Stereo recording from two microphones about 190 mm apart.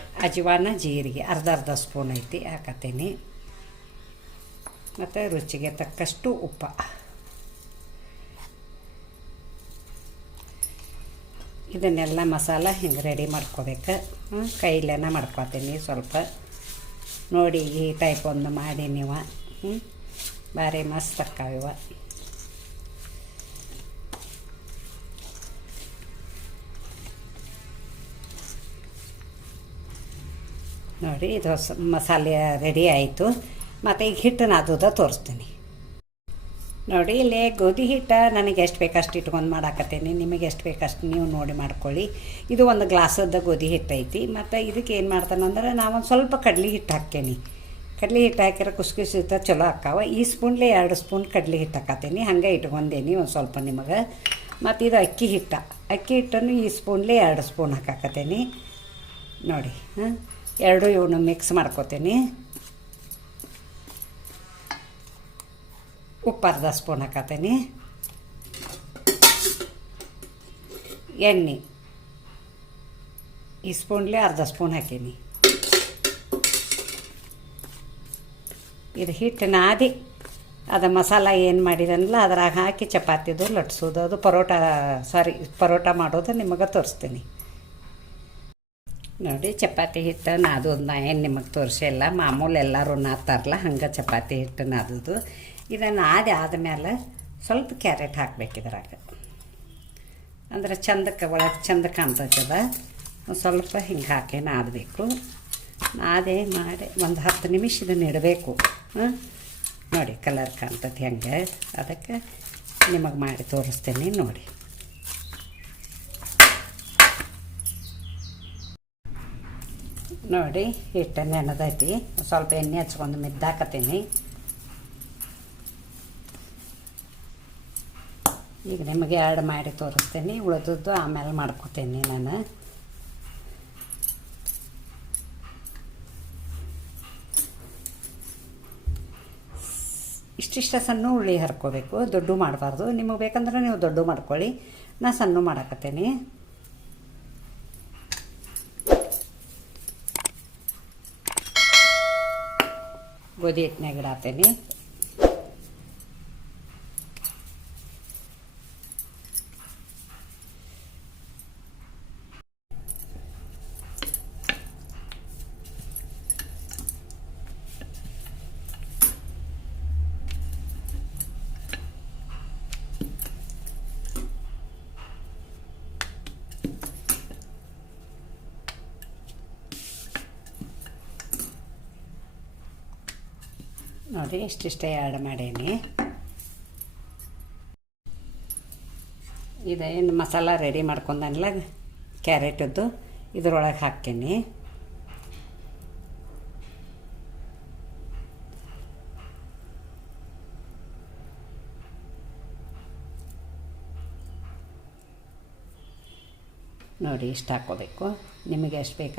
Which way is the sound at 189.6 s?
25° right (ahead or behind).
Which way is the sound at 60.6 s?
35° right (ahead or behind).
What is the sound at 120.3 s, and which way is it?
Speech, 25° right (ahead or behind).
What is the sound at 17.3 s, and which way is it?
Speech, 30° right (ahead or behind).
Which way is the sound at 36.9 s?
40° right (ahead or behind).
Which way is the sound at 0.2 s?
40° right (ahead or behind).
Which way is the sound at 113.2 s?
40° right (ahead or behind).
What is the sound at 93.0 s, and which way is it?
Speech, 45° right (ahead or behind).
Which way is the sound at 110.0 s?
45° right (ahead or behind).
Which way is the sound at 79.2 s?
35° right (ahead or behind).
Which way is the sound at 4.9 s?
45° right (ahead or behind).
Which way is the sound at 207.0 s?
25° right (ahead or behind).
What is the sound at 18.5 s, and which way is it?
Speech, 35° right (ahead or behind).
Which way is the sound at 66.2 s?
40° right (ahead or behind).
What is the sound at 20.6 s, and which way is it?
Speech, 40° right (ahead or behind).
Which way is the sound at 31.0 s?
40° right (ahead or behind).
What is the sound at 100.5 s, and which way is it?
Speech, 45° right (ahead or behind).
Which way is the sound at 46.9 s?
45° right (ahead or behind).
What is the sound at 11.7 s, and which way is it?
Speech, 35° right (ahead or behind).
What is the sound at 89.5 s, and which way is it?
A woman's voice, 40° right (ahead or behind).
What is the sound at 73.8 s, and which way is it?
A woman's voice, 40° right (ahead or behind).